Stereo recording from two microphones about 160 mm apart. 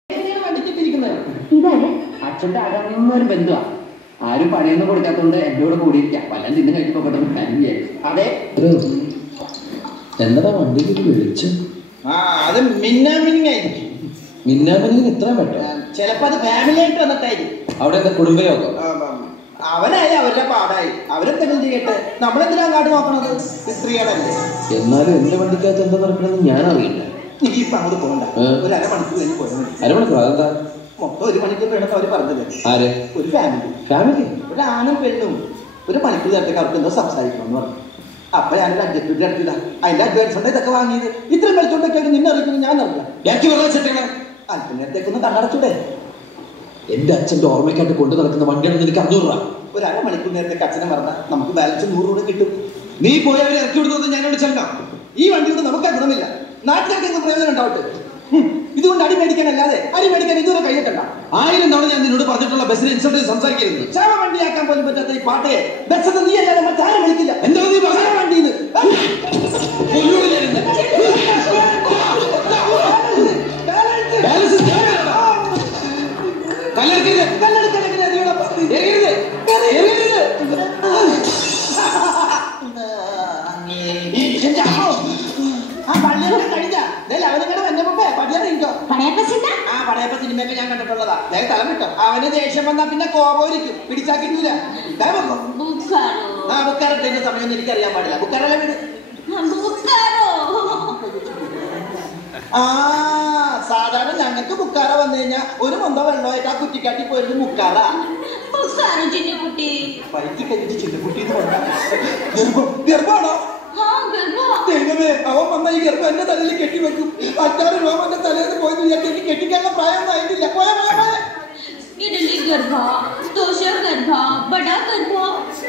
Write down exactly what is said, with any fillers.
അച്ഛന്റെ അകന്നൊരു ബന്ധുവാ. ആരും പണിയൊന്നും കൊടുക്കാത്തോണ്ട് എന്റെ കൂടെ കൂടിയിരിക്കാം. വല്ലതും തിന്നു കഴിച്ചപ്പോ പെട്ടെന്ന് കാര്യം വിചാരിച്ചു. അതെ, എന്താ വണ്ടിക്ക് വിളിച്ചു? ആ അത് മിന്നാമിനിങ്ങായിരിക്കും. മിന്നാമിനിങ് ഇത്ര പെട്ടോ? ചിലപ്പോ അത് ഫാമിലി ആയിട്ട് വന്നിട്ടായിരിക്കും. അവിടെ എന്താ കുടുംബയോഗം? അവനായി അവരുടെ പാടായി. അവരെന്തെങ്കിലും ചെയ്യട്ടെ, നമ്മളെന്തിനാ അങ്ങാട്ട് നോക്കണത്? സ്ത്രീകളല്ലേ. എന്നാലും എന്റെ വണ്ടിക്കകത്ത് എന്താ നടക്കണമെന്ന് ഞാൻ അറിയില്ല. ഇപ്പൊ അങ്ങോട്ട് പോകണ്ട, ഒരു അരമണിക്കൂർ കഴിഞ്ഞ് പോയാൽ. അരമണിക്കൂർ? അതെന്താ? മൊത്തം ഒരു മണിക്കൂർ വേണമെന്ന് അവർ പറഞ്ഞത്. ആര്? ഒരു ഫാമിലി. ഫാമിലി? ഒരു ആണും പെണ്ണും ഒരു മണിക്കൂർ നേരത്തേക്ക് അവർക്ക് എന്തോ സംസാരിക്കണമെന്ന് പറഞ്ഞു. അപ്പൊ ഞാനൊരു അഡ്ജസ്റ്റ്മെന്റ് എടുത്തില്ല. അതിന്റെ അഡ്വാൻസ് ഉണ്ട് ഇതൊക്കെ വാങ്ങിയത്. ഇത്രയും വലിച്ചോണ്ടൊക്കെ നിന്നെ അറിയിക്കുന്നു ഞാൻ അറിയില്ല. അല്പം നേരത്തേക്കൊന്ന് കണ്ണടച്ചൂടെ? എന്റെ അച്ഛന്റെ ഓർമ്മയ്ക്കായിട്ട് കൊണ്ടു നടക്കുന്ന വണ്ടിയാണെന്ന് എനിക്ക് അഞ്ഞൂറ് രൂപ. ഒരു അരമണിക്കൂർ നേരത്തേക്ക് അച്ഛനെ മറന്ന നമുക്ക് ബാലൻസ് നൂറ് രൂപ കിട്ടും. നീ പോയി അവരെ ഇറക്കി വിടുന്നത് ഞാൻ വിളിച്ചേക്കാം. ഈ വണ്ടി കൊണ്ട് നമുക്ക് ഗുണമില്ല. നാട്ടുകാർക്ക് എന്ത് പ്രയോജനം ഉണ്ടാവട്ടെ? ഇതുകൊണ്ട് അടി മേടിക്കാനല്ലാതെ അരി മേടിക്കാൻ ഇതുവരെ കഴിഞ്ഞിട്ടല്ല. ആയിരം തവണ ഞാൻ നിന്നോട് പറഞ്ഞിട്ടുള്ള ബസ്സിന് ഇൻസൾട്ട് സംസാരിക്കരുത്. ചാവ വണ്ടിയാക്കാൻ പോലും പറ്റാത്ത ഈ പാട്ടയെ ബസ് നീ അല്ലാതെ മറ്റാരും വിളിക്കില്ല. എന്താ നീ പറഞ്ഞ വണ്ടിന്ന്? സിനിമയൊക്കെ ഞാൻ കണ്ടിട്ടുള്ളതാ. തലം കിട്ടോ അവന് ദേഷ്യം വന്നാ പിന്നെ കോപോരിക്കും, പിടിച്ചാക്കിട്ടൂല. ആ ബുക്കാറിന്റെ സമയം എനിക്കറിയാൻ പാടില്ല. ബുക്കാറല്ല വീട്. ആ സാധാരണ ഞങ്ങൾക്ക് ബുക്കാറ വന്നു കഴിഞ്ഞാൽ ഒരു മൊന്ത വെള്ളമായിട്ട് ആ കുറ്റിക്കാട്ടി പോയിരുന്നു മുക്കാറ. പൈക്ക് കഴിഞ്ഞ് ചിന്നക്കുട്ടി ഗർഭം ഗർഭാണോ? ദൈവമേ, അവൻ വന്ന ഈ ഗർഭം എന്റെ തലയിൽ കെട്ടിവെക്കും. അച്ചാറ് രൂപ എന്റെ തലേന്ന് പോയെന്ന് വിചാരിച്ചു. എനിക്ക് കെട്ടിക്കാനുള്ള പ്രായമൊന്നും ആയിട്ടില്ല. പോയ പോയ പോയ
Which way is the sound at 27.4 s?
45° left (ahead or behind).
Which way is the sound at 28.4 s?
45° left (ahead or behind).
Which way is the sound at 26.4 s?
45° left (ahead or behind).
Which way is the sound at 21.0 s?
50° left (ahead or behind).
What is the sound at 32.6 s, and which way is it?
A man's voice, 45° left (ahead or behind).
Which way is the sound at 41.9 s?
45° left (ahead or behind).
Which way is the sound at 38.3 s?
45° left (ahead or behind).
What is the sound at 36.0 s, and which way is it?
A man's voice, 45° left (ahead or behind).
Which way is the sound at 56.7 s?
45° left (ahead or behind).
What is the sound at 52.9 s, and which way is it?
A man's voice, 45° left (ahead or behind).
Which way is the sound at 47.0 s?
45° left (ahead or behind).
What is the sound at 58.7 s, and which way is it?
A man's voice, 45° left (ahead or behind).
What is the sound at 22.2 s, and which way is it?
A man's voice, 45° left (ahead or behind).